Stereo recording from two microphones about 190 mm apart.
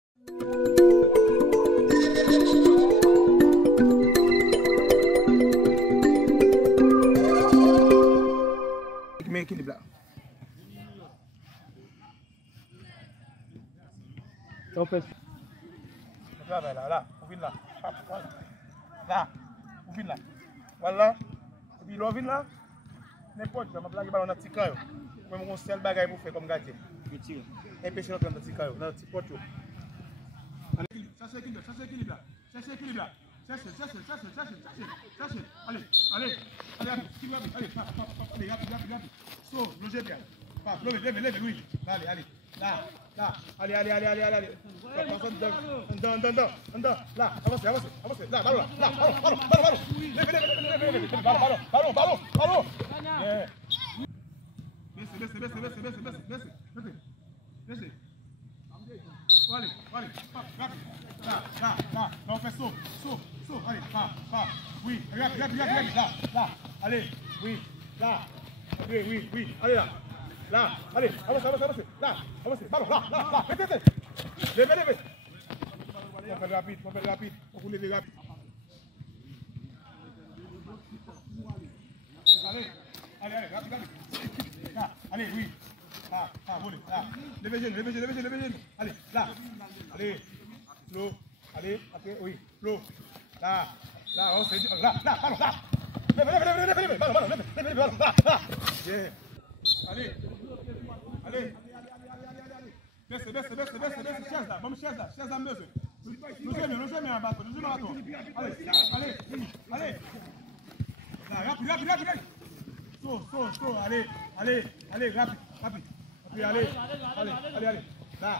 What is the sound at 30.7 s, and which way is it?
A man's voice, 25° left (ahead or behind).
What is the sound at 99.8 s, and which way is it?
Speech, 35° left (ahead or behind).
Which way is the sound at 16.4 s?
Centre (ahead or behind).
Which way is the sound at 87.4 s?
55° left (ahead or behind).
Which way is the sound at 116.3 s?
50° left (ahead or behind).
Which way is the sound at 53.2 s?
25° left (ahead or behind).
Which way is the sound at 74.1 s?
10° left (ahead or behind).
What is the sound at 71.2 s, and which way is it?
A man's voice, 40° left (ahead or behind).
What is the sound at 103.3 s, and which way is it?
A man's voice, 30° left (ahead or behind).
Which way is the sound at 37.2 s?
40° left (ahead or behind).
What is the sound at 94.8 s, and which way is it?
Speech, 55° left (ahead or behind).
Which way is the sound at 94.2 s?
50° left (ahead or behind).